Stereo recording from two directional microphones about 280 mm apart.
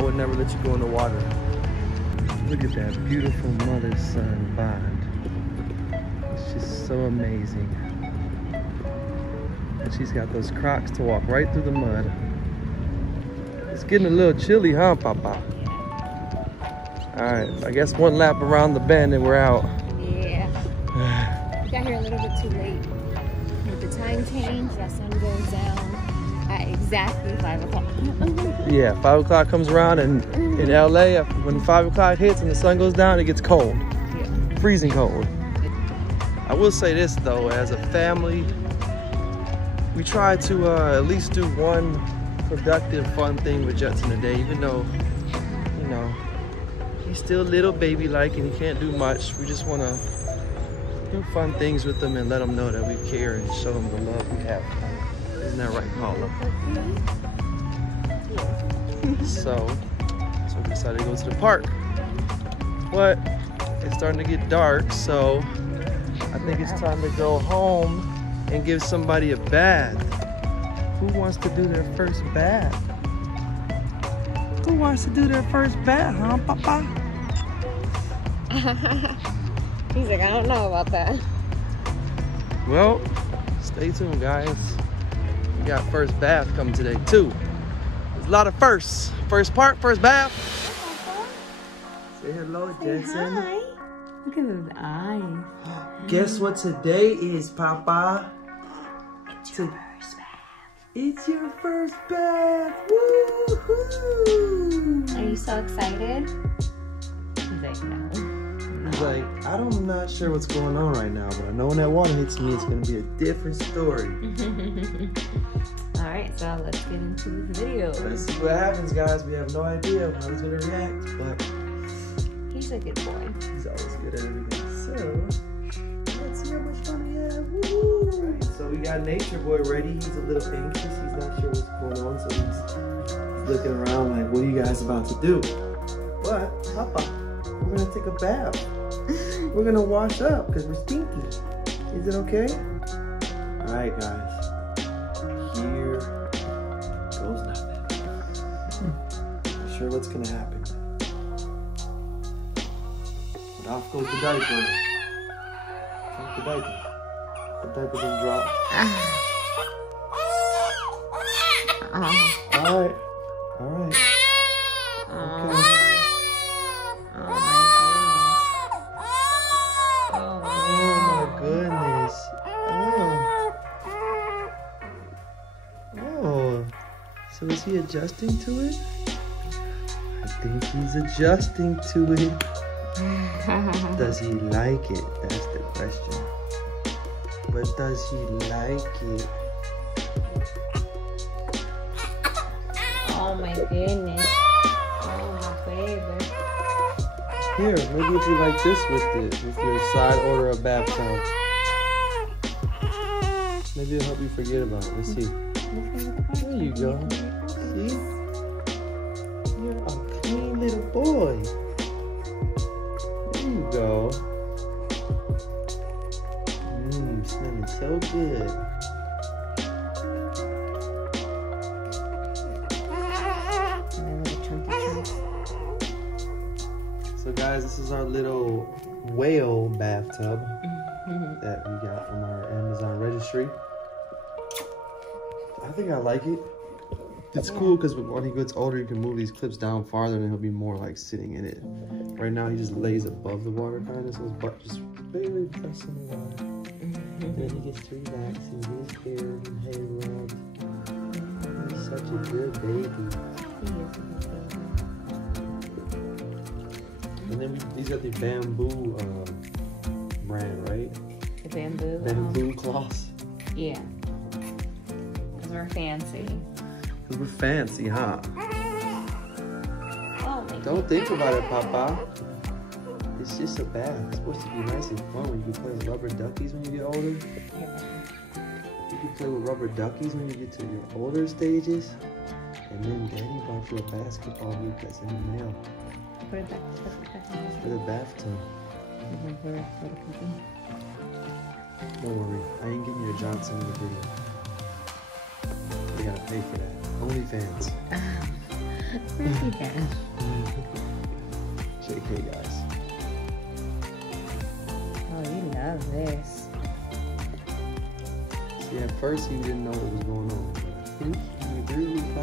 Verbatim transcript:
I would never let you go in the water. Look at that beautiful mother-son bond. It's just so amazing. And she's got those Crocs to walk right through the mud. It's getting a little chilly, huh, Papa? All right, I guess one lap around the bend and we're out. Yeah. We got here a little bit too late. With the time change, that sun goes down at exactly five o'clock. Yeah, five o'clock comes around, and in L A, when five o'clock hits and the sun goes down, it gets cold. Yeah. Freezing cold. I will say this though, as a family, we try to uh, at least do one productive, fun thing with Judson a day, even though, you know, he's still little baby-like and he can't do much. We just want to do fun things with him and let him know that we care and show him the love we have. Isn't that right, Paula? So, so we decided to go to the park. But it's starting to get dark, so I think it's time to go home and give somebody a bath. Who wants to do their first bath? Who wants to do their first bath, huh, Papa? He's like, I don't know about that. Well, stay tuned, guys. We got first bath coming today, too. There's a lot of firsts. First park, first bath. Say hello, Judson. Hi. Look at those eyes. Guess what today is, Papa? It's your first bath. It's your first bath. Woohoo! Are you so excited? He's like, no. He's like, I'm not sure what's going on right now, but I know when that water hits me, it's going to be a different story. All right, so let's get into this video. Let's see what happens, guys. We have no idea how he's going to react, but he's a good boy. He's always good at everything. So, let's see how much fun we have. Woo! Right, so we got Nature Boy ready. He's a little anxious. He's not sure what's going on, so he's, he's looking around like, what are you guys about to do? But, Papa, we're going to take a bath. We're going to wash up because we're stinky. Is it okay? All right, guys. Here goes nothing. Not sure what's going to happen. But off goes the diaper. Off the diaper. The diaper just dropped. Uh-oh. All right. All right. Okay. Oh, so is he adjusting to it? I think he's adjusting to it. Does he like it? That's the question. But does he like it? Oh my goodness. Oh my baby. Here, maybe if you like this with it, with your side order of bath sounds. Maybe it'll help you forget about it. Let's see. There you go. See? You're a clean little boy. There you go. Mmm, smelling so good. So guys, this is our little whale bathtub that we got from our Amazon registry. I think I like it. It's cool because when he gets older, you can move these clips down farther and he'll be more like sitting in it. Right now, he just lays above the water kind of, so his butt just barely pressing the water. And then he gets to relax and get his hair and hair rubbed. He's such a good baby. He is a good baby. And then we, these got the bamboo uh, brand, right? The bamboo? Bamboo um, cloths. Yeah. Because we're fancy. Because we're fancy, huh? Oh my Don't God. think about it, Papa. It's just a bath. It's supposed to be nice and fun when you can play with rubber duckies when you get older. Yeah. You can play with rubber duckies when you get to your older stages. And then Daddy bought you a basketball hoop that's in the mail. Put it back. Put it back in For the bathtub. Don't worry, I ain't getting you a Johnson in the video. We gotta pay for that. OnlyFans. OnlyFans. J K, guys. Oh, you love this. See, at first he didn't know what was going on. He, he really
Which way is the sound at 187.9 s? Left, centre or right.
Centre.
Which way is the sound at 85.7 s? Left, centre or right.
Centre.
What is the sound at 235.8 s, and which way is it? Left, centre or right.
Speech, left.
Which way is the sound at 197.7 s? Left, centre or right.
Centre.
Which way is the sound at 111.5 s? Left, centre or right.
Centre.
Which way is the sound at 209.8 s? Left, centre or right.
Centre.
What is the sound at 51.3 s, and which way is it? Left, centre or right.
Speech, centre.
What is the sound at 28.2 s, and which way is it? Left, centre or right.
Speech, centre.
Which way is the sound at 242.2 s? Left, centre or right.
Centre.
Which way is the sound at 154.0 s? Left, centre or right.
Centre.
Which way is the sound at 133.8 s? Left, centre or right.
Centre.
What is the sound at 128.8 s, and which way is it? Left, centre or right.
Speech, centre.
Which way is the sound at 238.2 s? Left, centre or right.
Centre.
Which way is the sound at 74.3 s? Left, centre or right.
Centre.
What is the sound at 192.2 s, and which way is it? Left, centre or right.
Music, centre.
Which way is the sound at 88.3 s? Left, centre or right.
Centre.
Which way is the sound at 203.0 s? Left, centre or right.
Centre.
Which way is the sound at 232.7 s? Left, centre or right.
Left.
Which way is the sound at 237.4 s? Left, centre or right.
Left.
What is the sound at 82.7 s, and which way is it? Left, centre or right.
Speech, centre.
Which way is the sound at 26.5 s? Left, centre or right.
Left.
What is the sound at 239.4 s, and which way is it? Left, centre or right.
Speech, centre.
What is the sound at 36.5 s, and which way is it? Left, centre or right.
Speech, centre.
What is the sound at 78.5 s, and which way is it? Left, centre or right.
Speech, right.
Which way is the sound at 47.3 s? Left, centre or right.
Centre.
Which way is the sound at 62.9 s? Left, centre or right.
Centre.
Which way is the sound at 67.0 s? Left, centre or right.
Centre.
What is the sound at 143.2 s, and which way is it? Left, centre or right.
Music, centre.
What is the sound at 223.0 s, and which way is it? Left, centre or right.
Music, centre.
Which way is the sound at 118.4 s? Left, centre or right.
Centre.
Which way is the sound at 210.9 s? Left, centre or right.
Left.